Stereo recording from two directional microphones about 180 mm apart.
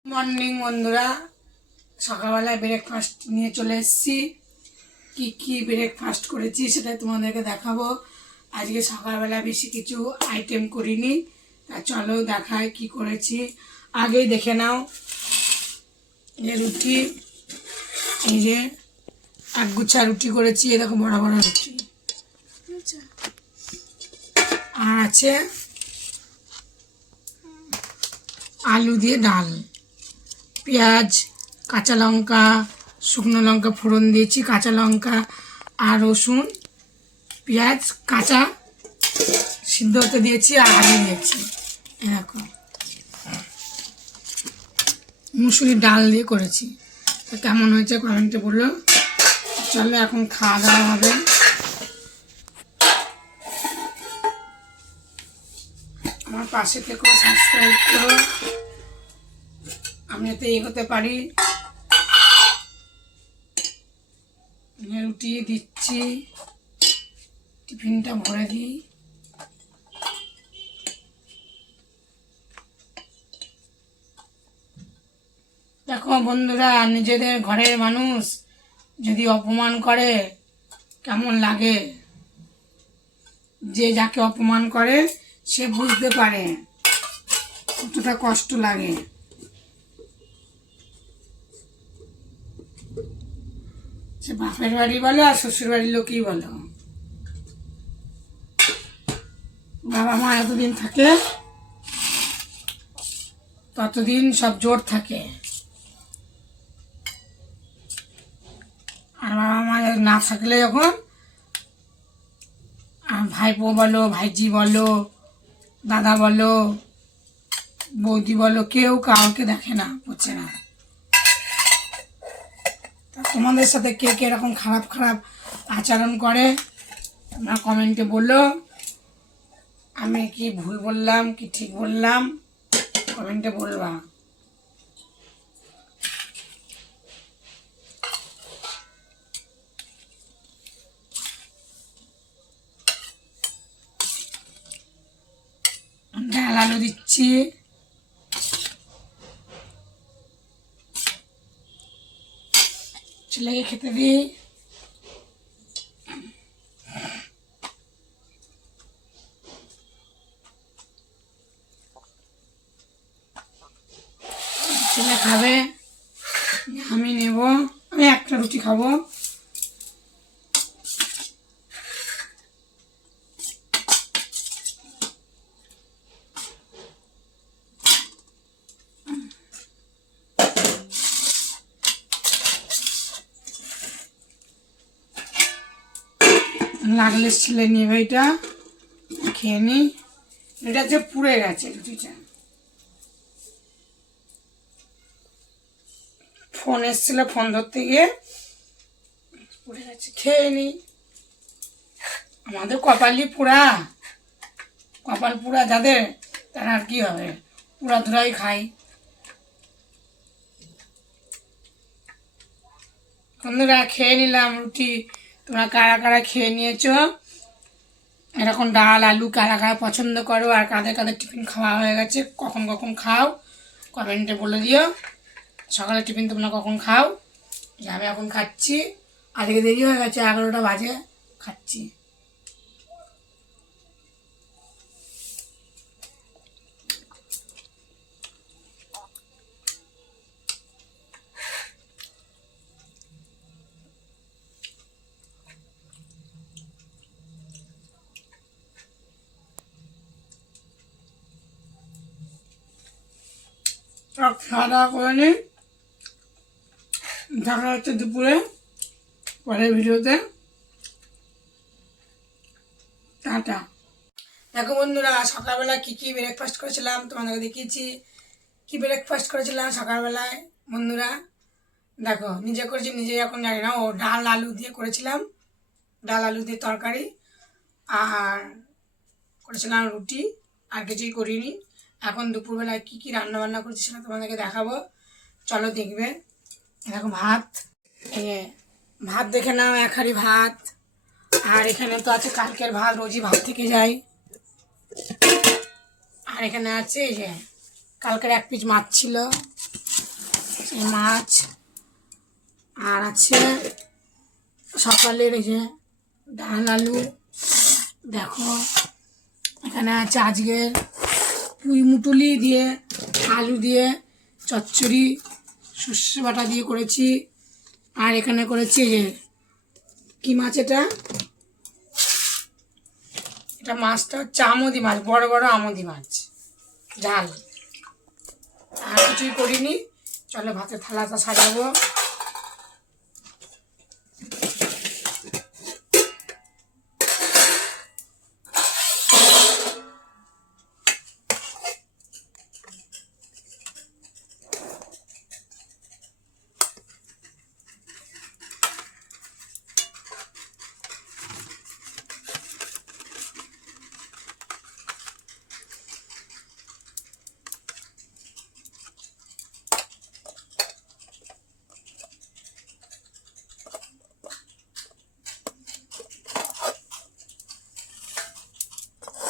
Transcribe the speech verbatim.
Morning বন্ধুরা, সকালবেলায় breakfast নিয়ে চলে এসেছি। কি কি ব্রেকফাস্ট করেছি সেটা তোমাদেরকে দেখাবো। আজকে সকালবেলা বেশি কিছু আইটেম করিনি, তা চলো দেখাই কি করেছি। আগেই দেখে নাও, যে রুটি, এই যে এক গুচ্ছা রুটি করেছি, এরকম বড় বড় রুটি। আর আছে আলু দিয়ে ডাল, পেঁয়াজ, কাঁচা লঙ্কা, শুকনো লঙ্কা ফোড়ন দিয়েছি, কাঁচা লঙ্কা আর রসুন, পেঁয়াজ কাঁচা সিদ্ধ হতে দিয়েছি, আর আলু দিয়েছি। এরকম মুসুরির ডাল দিয়ে করেছি। কেমন হয়েছে কমেন্টে বললো। চলো এখন খাওয়া দাওয়া হবে। আমার পাশে থেকে সাবস্ক্রাইব করো, আমি যাতে এগোতে পারি। রুটি দিচ্ছি, টিফিনটা ভরে দিই। দেখো বন্ধুরা, নিজেদের ঘরের মানুষ যদি অপমান করে কেমন লাগে। যে যাকে অপমান করে সে বুঝতে পারে কতটা কষ্ট লাগে। সে বাপের বাড়ি বলো আর শ্বশুর বাড়ির লোকই বলো, বাবা মা এতদিন থাকে ততদিন সব জোর থাকে, আর বাবা মা না থাকলে যখন ভাইপো বলো, ভাইজি বলো, দাদা বলো, বৌদি বলো, কেউ কাউকে দেখে না, বুঝছে না। তা তোমাদের সাথে কে কে এরকম খারাপ খারাপ আচরণ করে তোমরা কমেন্টে বলো। আমি কি ভুল বললাম কি ঠিক বললাম কমেন্টে বলবা। ডাল আলু দিচ্ছি, ছেলেকে খেতে দিই। ছেলে খাবে, আমি নেব, আমি একটা রুটি খাবো। লাগলে ছেলে নেবে, এটা খেয়ে নি। এটা যে পুড়ে গেছে রুটিটা। ফোন এসেছিল, ফোন ধরতে গিয়ে পড়ে গেছে। খেয়ে নি, আমাদের কপালই পুরা, কপাল পুরা যাদের তারা আর কি হবে, পুরা ধুরাই খাই। বন্ধুরা খেয়ে নিলাম রুটি। তোমরা কারা কারা খেয়ে নিয়েছো? এরকম ডাল আলু কারা কারা পছন্দ করো, আর কাদের কাদের টিফিন খাওয়া হয়ে গেছে, কখন কখন খাও কমেন্টে বলে দিও। সকালে টিফিন তোমরা কখন খাও? যে আমি এখন খাচ্ছি, আজকে দেরি হয়ে গেছে, এগারোটা বাজে খাচ্ছি। খাওয়া দাওয়া করে নিই, দেখা হচ্ছে দুপুরে পরের ভিডিওতে। টাটা। দেখো বন্ধুরা সকালবেলা কী কী ব্রেকফাস্ট করেছিলাম তোমাদেরকে দেখিয়েছি। কী ব্রেকফাস্ট করেছিলাম সকালবেলায় বন্ধুরা দেখো, নিজে করেছি নিজে এখন জানি না। ও ডাল আলু দিয়ে করেছিলাম, ডাল আলু দিয়ে তরকারি, আর করেছিলাম রুটি, আর কিছুই করিনি। এখন দুপুরবেলায় কী কী রান্না বান্না করছি সেটা তোমাদেরকে দেখাবো, চলো দেখবে। দেখো ভাত, ভাত দেখে নাও, এক হাঁড়ি ভাত। আর এখানে তো আছে কালকের ভাত, রোজই ভাত থেকে যায়। আর এখানে আছে এই যে কালকের এক পিস মাছ ছিল, সেই মাছ। আর আছে সকালের এই যে ডাল আলু। দেখো এখানে আছে আজকের পুঁই মুটুলি দিয়ে আলু দিয়ে চচ্চড়ি সর্ষে বাটা দিয়ে করেছি। আর এখানে করেছি যে কি মাছ, এটা এটা মাছটা হচ্ছে আমদি মাছ, বড় বড় আমদি মাছ ঝাল। আর কিছুই করিনি, চলো ভাতের থালাটা সাজাবো।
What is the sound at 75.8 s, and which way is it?
A man's voice, 15° left (ahead or behind).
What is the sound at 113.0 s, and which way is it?
Speech, 15° left (ahead or behind).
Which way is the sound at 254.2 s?
10° left (ahead or behind).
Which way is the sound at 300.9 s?
15° left (ahead or behind).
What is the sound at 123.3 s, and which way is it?
Speech, 35° left (ahead or behind).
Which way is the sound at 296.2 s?
Centre (ahead or behind).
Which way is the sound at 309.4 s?
10° right (ahead or behind).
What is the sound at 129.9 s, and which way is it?
Speech, 15° left (ahead or behind).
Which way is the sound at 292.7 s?
10° left (ahead or behind).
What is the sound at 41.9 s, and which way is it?
Speech, 45° left (ahead or behind).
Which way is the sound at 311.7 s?
10° right (ahead or behind).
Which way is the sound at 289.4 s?
50° left (ahead or behind).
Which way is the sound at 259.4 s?
10° left (ahead or behind).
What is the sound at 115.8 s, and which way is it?
Speech, 15° left (ahead or behind).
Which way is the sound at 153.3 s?
10° right (ahead or behind).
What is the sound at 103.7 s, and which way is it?
Speech, 15° left (ahead or behind).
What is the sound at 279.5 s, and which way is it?
A woman's voice, centre (ahead or behind).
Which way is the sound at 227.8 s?
20° left (ahead or behind).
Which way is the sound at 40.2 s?
45° left (ahead or behind).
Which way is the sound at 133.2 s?
10° left (ahead or behind).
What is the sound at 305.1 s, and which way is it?
Speech, 25° left (ahead or behind).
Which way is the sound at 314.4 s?
Centre (ahead or behind).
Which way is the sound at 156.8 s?
5° right (ahead or behind).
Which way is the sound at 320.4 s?
10° right (ahead or behind).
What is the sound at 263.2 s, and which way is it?
Speech, 10° left (ahead or behind).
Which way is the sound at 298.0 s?
20° left (ahead or behind).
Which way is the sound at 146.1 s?
Centre (ahead or behind).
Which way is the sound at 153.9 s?
10° left (ahead or behind).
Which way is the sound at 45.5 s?
10° left (ahead or behind).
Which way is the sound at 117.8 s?
15° left (ahead or behind).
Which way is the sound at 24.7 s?
40° left (ahead or behind).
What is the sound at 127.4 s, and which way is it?
Speech, 20° left (ahead or behind).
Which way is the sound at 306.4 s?
15° left (ahead or behind).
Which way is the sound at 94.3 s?
20° left (ahead or behind).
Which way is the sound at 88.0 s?
15° left (ahead or behind).